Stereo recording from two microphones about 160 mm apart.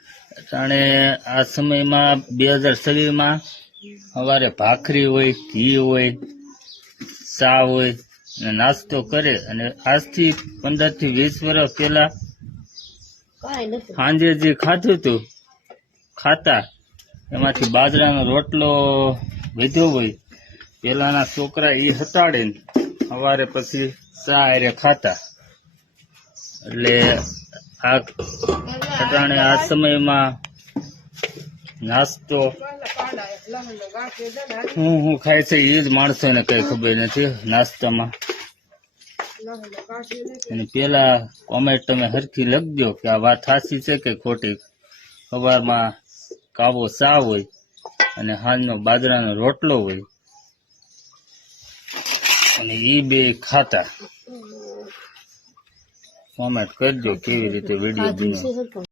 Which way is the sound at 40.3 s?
20° right (ahead or behind).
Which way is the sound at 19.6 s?
20° right (ahead or behind).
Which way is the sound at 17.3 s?
20° right (ahead or behind).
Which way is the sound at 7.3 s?
20° right (ahead or behind).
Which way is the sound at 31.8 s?
20° right (ahead or behind).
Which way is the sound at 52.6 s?
25° right (ahead or behind).